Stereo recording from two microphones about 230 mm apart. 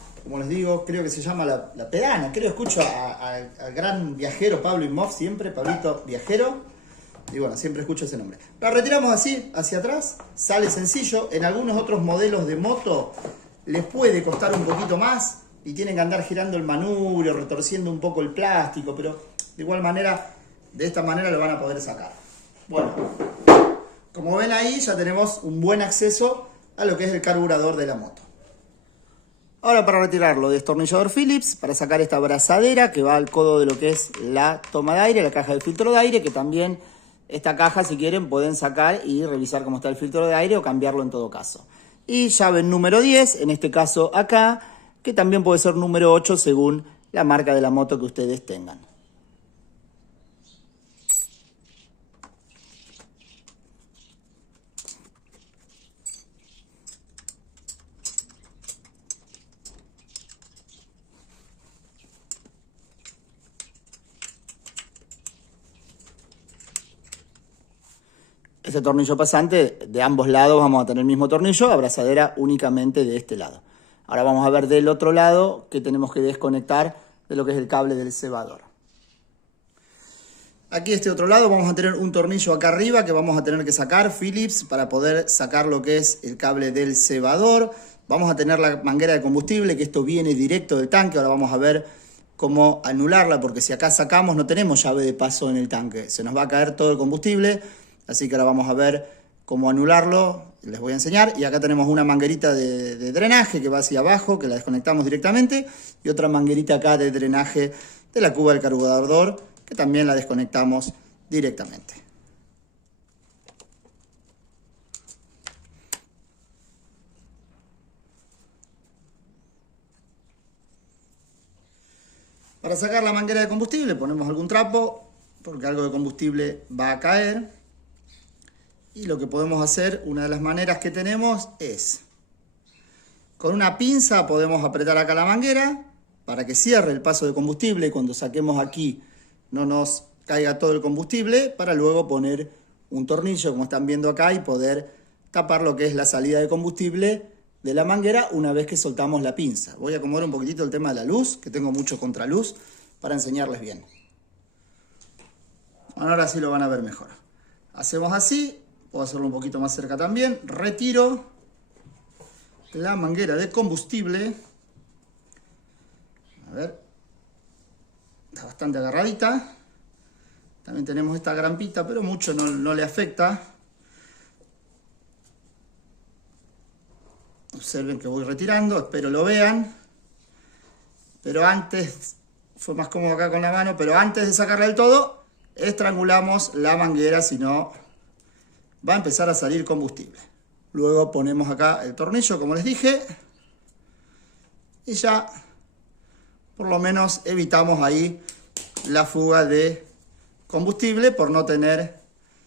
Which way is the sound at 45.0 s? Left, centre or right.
Left.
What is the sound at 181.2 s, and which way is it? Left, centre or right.
A man's voice, right.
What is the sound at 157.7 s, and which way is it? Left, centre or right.
Speech, right.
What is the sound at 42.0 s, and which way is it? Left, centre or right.
A man's voice, left.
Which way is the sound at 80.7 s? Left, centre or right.
Right.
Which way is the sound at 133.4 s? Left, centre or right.
Right.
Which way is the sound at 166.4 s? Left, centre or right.
Right.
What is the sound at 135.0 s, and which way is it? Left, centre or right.
Speech, right.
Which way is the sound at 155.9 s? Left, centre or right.
Right.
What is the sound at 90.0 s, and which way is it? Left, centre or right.
Speech, right.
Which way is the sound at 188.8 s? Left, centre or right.
Right.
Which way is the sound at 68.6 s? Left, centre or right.
Left.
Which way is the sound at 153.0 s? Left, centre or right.
Right.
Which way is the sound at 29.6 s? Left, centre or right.
Left.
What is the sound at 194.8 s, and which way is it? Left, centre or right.
Speech, right.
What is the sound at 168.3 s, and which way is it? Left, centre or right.
Speech, right.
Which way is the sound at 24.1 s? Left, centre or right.
Right.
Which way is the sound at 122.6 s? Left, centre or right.
Right.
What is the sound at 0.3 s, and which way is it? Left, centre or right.
Speech, right.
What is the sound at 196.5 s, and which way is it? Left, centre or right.
A man's voice, right.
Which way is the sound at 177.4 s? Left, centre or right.
Right.